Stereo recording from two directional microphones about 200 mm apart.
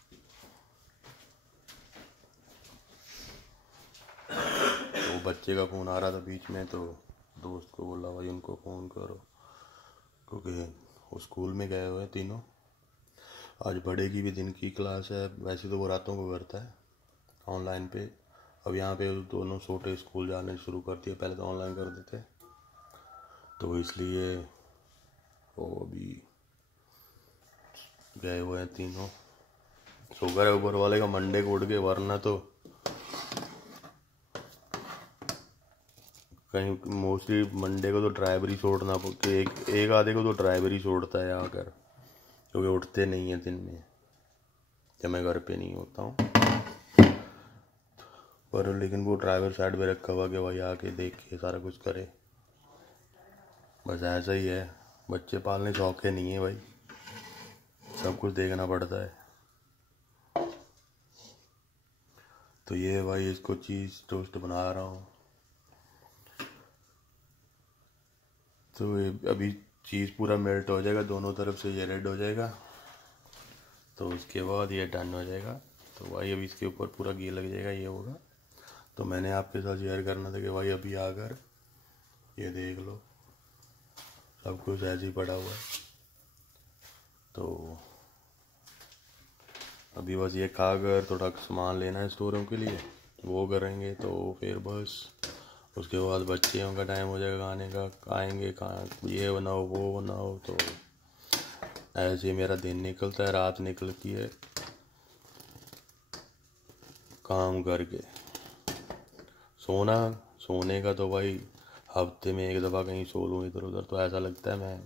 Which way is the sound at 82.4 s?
20° left (ahead or behind).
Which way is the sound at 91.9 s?
10° left (ahead or behind).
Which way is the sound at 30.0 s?
15° left (ahead or behind).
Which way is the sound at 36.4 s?
10° left (ahead or behind).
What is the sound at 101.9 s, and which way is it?
Speech, 5° left (ahead or behind).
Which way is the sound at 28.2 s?
10° left (ahead or behind).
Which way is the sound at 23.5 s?
15° left (ahead or behind).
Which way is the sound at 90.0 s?
10° left (ahead or behind).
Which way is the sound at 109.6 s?
5° right (ahead or behind).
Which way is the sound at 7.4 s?
15° left (ahead or behind).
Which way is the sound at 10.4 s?
15° left (ahead or behind).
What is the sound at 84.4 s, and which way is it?
Speech, 15° left (ahead or behind).